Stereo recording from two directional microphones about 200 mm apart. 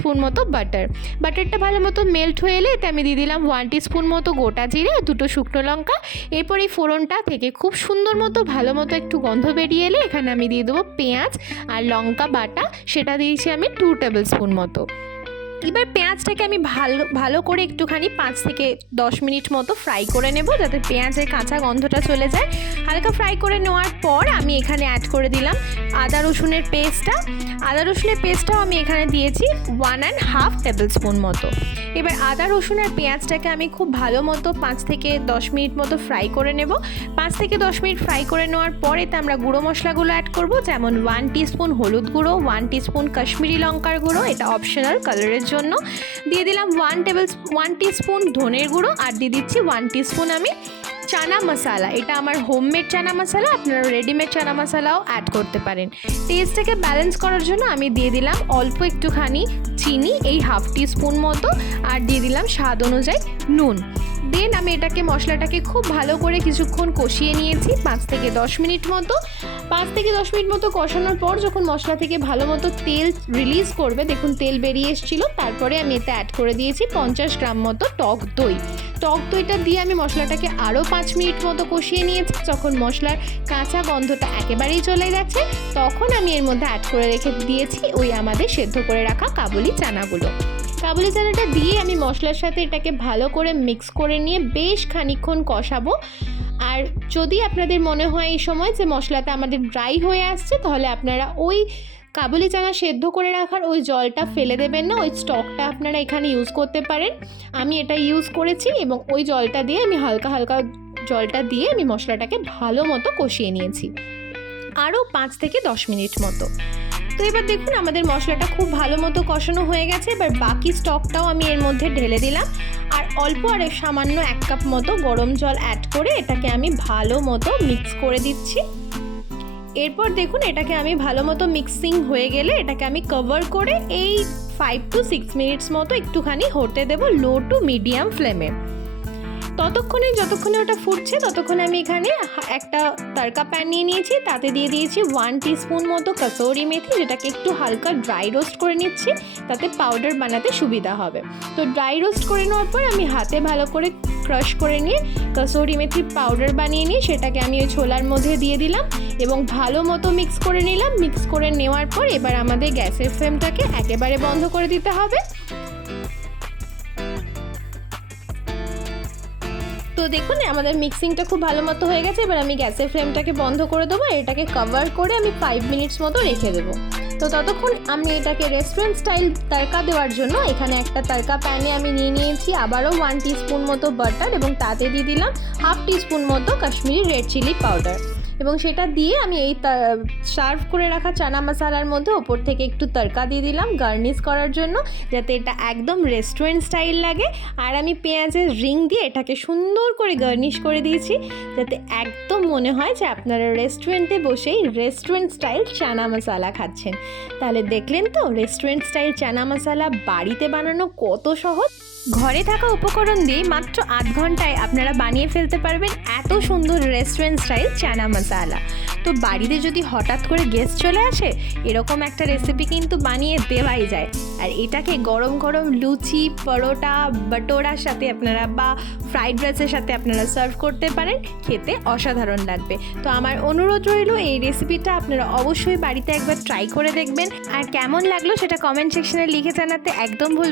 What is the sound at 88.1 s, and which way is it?
Speech, 35° right (ahead or behind).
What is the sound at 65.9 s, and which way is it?
Speech, 40° right (ahead or behind).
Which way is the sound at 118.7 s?
35° right (ahead or behind).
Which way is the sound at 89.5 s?
Centre (ahead or behind).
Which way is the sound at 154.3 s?
35° right (ahead or behind).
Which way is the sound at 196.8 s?
35° right (ahead or behind).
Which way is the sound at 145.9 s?
35° right (ahead or behind).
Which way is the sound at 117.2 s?
40° right (ahead or behind).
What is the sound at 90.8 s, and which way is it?
Speech, 35° right (ahead or behind).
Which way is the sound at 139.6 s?
30° right (ahead or behind).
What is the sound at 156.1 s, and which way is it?
A woman's voice, 35° right (ahead or behind).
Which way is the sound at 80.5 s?
45° right (ahead or behind).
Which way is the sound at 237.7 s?
55° right (ahead or behind).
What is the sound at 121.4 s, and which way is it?
Speech, centre (ahead or behind).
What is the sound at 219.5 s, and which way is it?
Speech, 45° right (ahead or behind).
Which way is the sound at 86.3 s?
35° right (ahead or behind).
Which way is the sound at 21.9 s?
50° right (ahead or behind).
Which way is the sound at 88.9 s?
35° right (ahead or behind).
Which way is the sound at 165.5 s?
Centre (ahead or behind).